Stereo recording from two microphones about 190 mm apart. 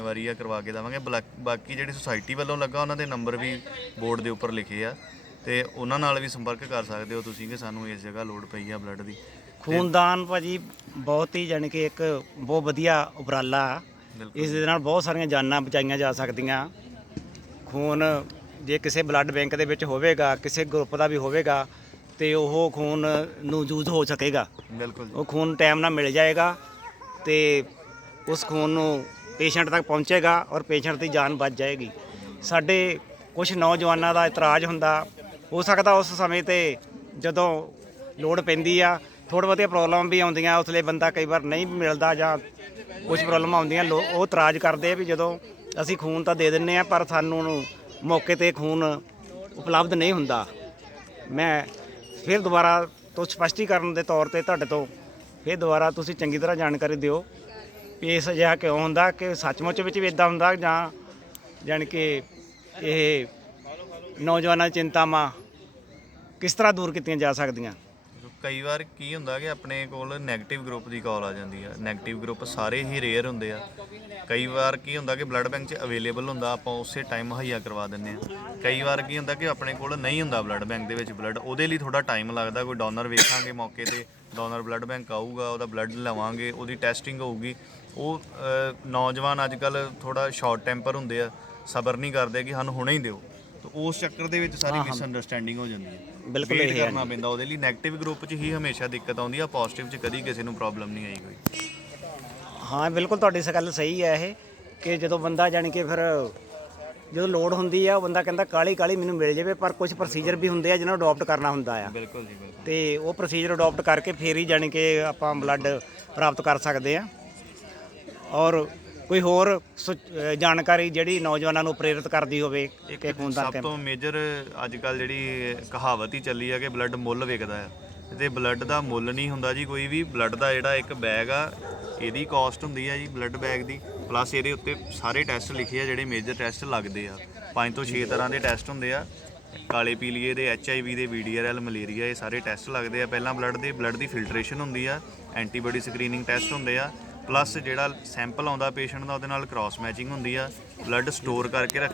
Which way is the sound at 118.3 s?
5° right (ahead or behind).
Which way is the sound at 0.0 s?
Centre (ahead or behind).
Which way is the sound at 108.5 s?
10° right (ahead or behind).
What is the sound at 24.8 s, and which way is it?
Speech, 15° right (ahead or behind).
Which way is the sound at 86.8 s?
Centre (ahead or behind).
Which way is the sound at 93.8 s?
35° right (ahead or behind).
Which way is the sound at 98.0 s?
5° right (ahead or behind).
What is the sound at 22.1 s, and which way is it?
A man's voice, 5° right (ahead or behind).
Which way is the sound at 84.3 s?
Centre (ahead or behind).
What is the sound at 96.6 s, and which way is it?
A man's voice, 35° right (ahead or behind).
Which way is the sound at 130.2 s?
Centre (ahead or behind).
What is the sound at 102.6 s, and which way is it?
A man's voice, 5° right (ahead or behind).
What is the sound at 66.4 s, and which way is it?
Speech, centre (ahead or behind).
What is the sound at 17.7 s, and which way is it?
Speech, 5° right (ahead or behind).